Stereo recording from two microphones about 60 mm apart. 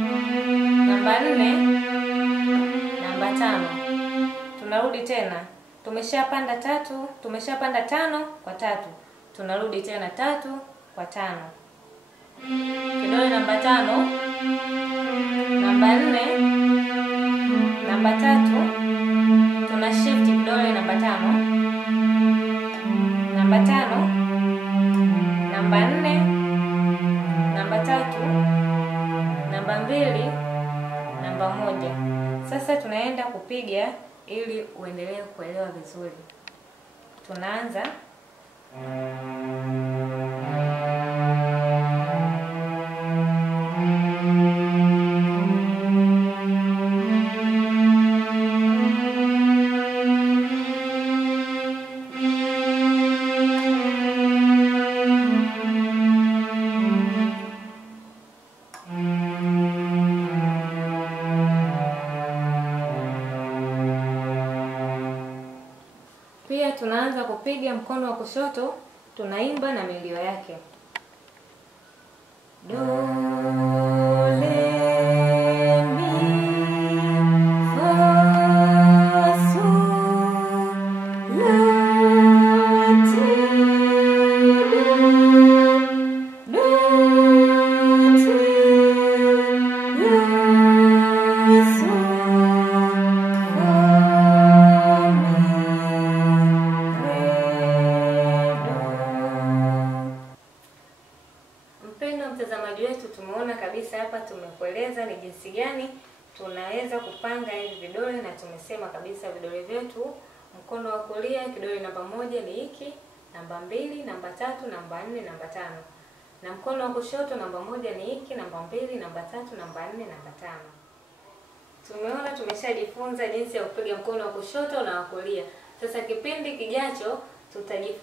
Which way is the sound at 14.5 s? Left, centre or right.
Centre.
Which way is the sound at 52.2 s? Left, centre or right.
Centre.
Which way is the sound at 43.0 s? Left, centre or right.
Centre.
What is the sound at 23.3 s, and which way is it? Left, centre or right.
Music, centre.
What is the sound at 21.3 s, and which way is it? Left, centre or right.
Music, centre.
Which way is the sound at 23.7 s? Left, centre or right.
Centre.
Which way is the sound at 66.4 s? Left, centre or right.
Right.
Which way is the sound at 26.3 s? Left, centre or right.
Centre.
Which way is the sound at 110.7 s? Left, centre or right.
Centre.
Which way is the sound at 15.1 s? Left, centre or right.
Centre.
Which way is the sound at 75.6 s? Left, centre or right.
Left.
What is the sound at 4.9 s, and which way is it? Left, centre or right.
Speech, centre.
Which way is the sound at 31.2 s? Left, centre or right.
Centre.